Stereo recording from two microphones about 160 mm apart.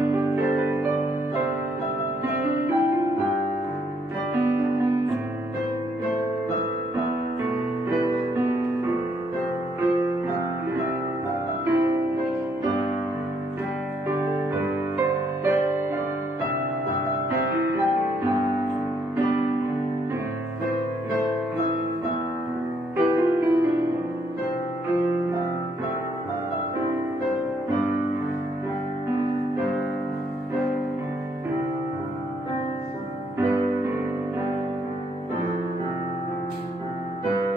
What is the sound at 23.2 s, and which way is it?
Music, 15° right (ahead or behind).